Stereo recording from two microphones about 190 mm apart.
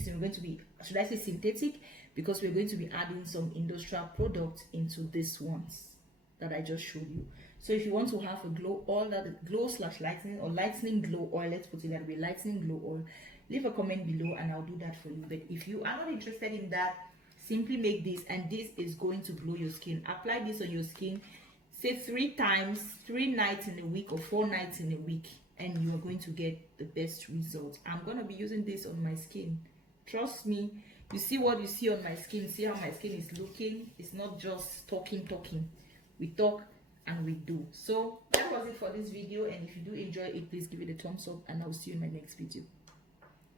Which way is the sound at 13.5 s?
45° right (ahead or behind).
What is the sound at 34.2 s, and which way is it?
Speech, 55° right (ahead or behind).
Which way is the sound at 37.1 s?
55° right (ahead or behind).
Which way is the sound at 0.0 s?
45° right (ahead or behind).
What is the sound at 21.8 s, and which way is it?
Speech, 50° right (ahead or behind).